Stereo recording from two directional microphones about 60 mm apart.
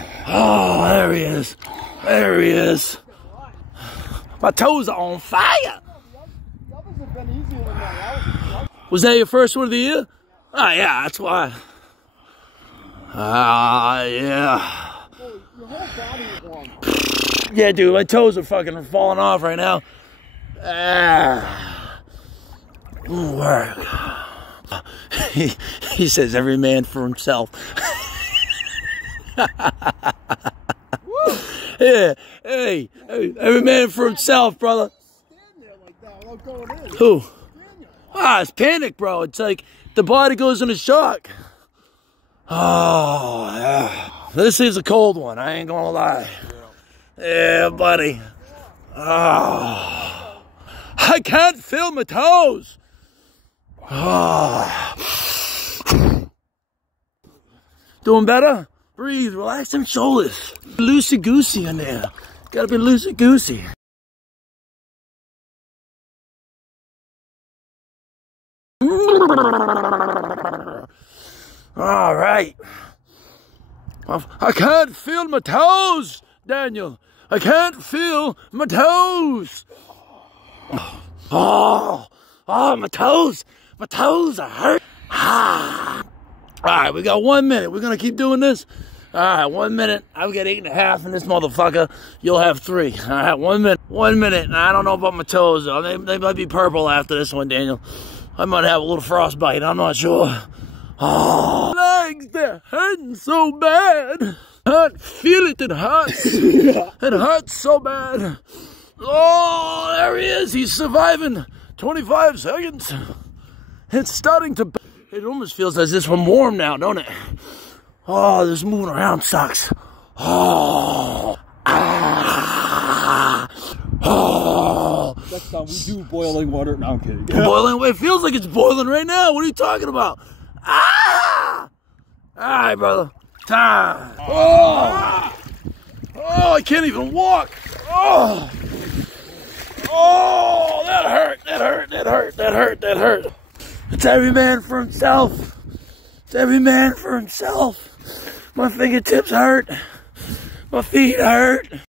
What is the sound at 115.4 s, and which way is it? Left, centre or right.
Speech, centre.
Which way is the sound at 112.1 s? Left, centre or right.
Right.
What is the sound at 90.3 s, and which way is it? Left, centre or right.
A man's voice, right.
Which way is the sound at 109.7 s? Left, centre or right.
Centre.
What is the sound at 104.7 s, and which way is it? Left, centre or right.
Speech, centre.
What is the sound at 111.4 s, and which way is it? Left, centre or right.
Speech, left.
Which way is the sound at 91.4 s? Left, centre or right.
Centre.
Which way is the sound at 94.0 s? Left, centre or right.
Centre.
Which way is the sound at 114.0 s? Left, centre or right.
Right.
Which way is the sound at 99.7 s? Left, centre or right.
Left.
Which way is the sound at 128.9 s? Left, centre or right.
Left.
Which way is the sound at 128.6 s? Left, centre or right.
Centre.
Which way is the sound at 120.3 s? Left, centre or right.
Left.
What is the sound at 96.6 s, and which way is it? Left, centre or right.
Speech, centre.